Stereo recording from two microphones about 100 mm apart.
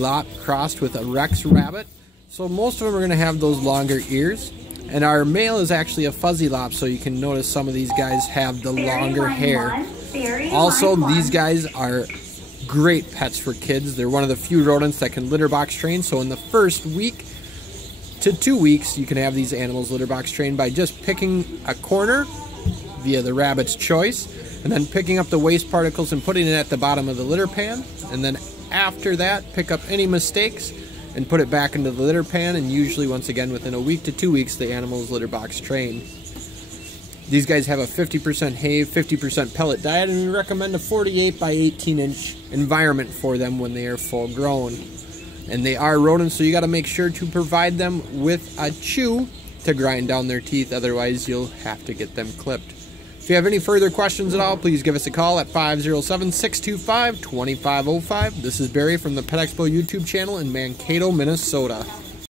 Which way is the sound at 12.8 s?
25° right (ahead or behind).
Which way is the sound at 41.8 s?
40° right (ahead or behind).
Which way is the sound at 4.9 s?
15° right (ahead or behind).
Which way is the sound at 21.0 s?
20° right (ahead or behind).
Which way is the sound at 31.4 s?
20° right (ahead or behind).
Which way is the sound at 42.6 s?
25° right (ahead or behind).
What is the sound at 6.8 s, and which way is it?
Speech, 25° right (ahead or behind).